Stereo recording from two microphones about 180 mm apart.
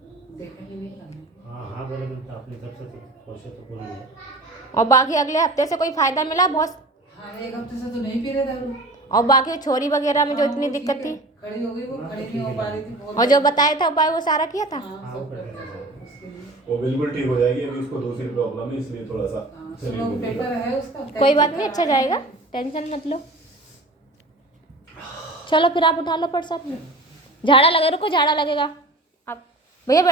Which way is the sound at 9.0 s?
20° left (ahead or behind).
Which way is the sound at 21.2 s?
25° left (ahead or behind).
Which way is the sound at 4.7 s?
20° left (ahead or behind).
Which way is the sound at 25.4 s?
25° left (ahead or behind).